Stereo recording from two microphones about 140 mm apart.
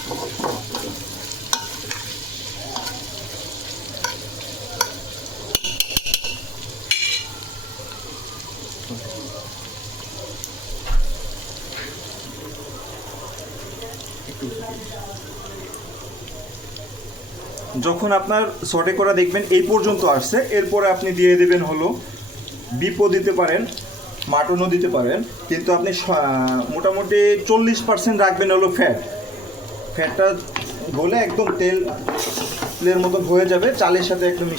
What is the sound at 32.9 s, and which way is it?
Speech, 30° right (ahead or behind).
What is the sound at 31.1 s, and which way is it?
Speech, 30° right (ahead or behind).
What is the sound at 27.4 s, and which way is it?
Speech, 30° right (ahead or behind).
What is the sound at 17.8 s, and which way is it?
Speech, 20° right (ahead or behind).